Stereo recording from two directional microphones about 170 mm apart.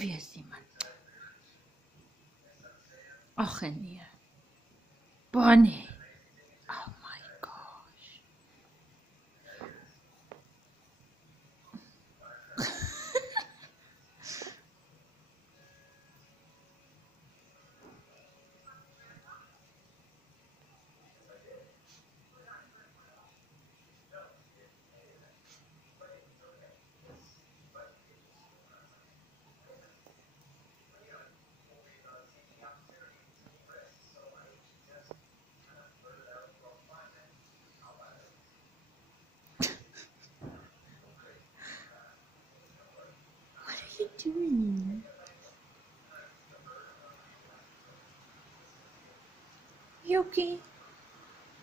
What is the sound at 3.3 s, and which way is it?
Speech, 5° right (ahead or behind).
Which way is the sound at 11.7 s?
15° right (ahead or behind).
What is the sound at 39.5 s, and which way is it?
Cat, 15° right (ahead or behind).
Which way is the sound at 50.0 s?
15° right (ahead or behind).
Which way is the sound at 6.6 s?
10° right (ahead or behind).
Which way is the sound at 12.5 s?
20° right (ahead or behind).